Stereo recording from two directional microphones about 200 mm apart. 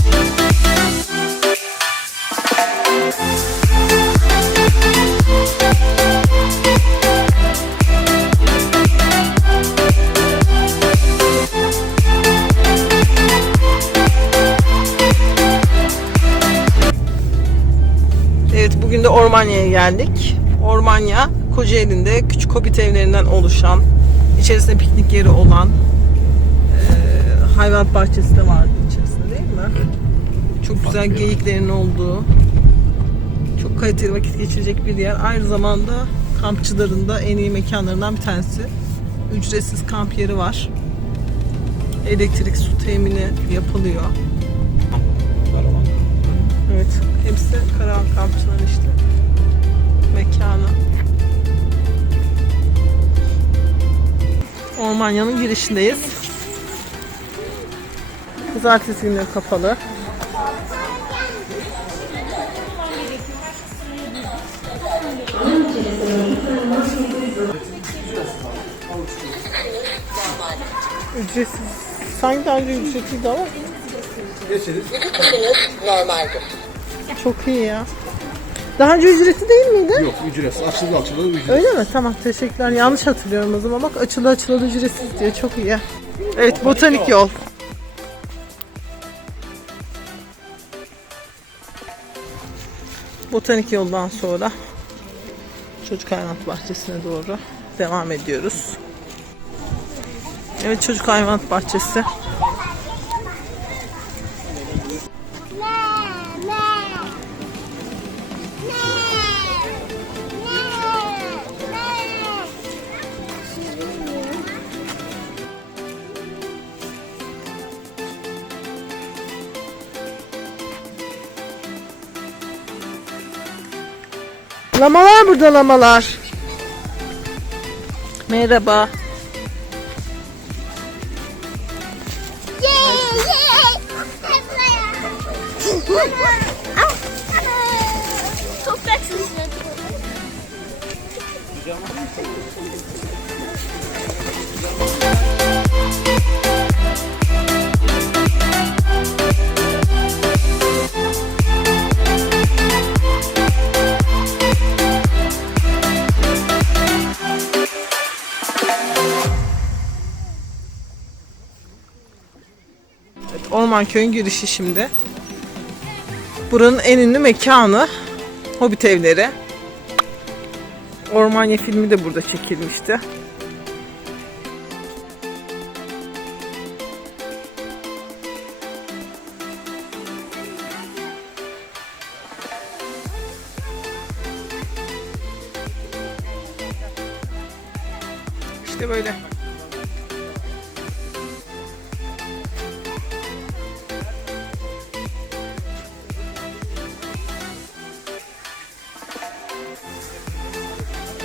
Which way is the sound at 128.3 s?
5° left (ahead or behind).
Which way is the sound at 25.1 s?
5° right (ahead or behind).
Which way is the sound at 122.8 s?
Centre (ahead or behind).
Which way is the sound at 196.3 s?
Centre (ahead or behind).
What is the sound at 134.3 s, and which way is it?
Children playing, 55° left (ahead or behind).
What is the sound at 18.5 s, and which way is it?
Music, centre (ahead or behind).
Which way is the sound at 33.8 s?
5° left (ahead or behind).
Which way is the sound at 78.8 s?
10° left (ahead or behind).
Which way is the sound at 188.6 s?
Centre (ahead or behind).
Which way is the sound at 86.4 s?
5° left (ahead or behind).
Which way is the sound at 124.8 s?
5° right (ahead or behind).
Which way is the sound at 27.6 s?
Centre (ahead or behind).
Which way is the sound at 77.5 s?
Centre (ahead or behind).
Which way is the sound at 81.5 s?
15° left (ahead or behind).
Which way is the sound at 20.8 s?
Centre (ahead or behind).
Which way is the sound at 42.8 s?
Centre (ahead or behind).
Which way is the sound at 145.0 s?
Centre (ahead or behind).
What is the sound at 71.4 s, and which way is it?
A woman's voice, centre (ahead or behind).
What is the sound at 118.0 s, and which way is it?
Music, centre (ahead or behind).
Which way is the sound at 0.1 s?
Centre (ahead or behind).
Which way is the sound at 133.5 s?
15° left (ahead or behind).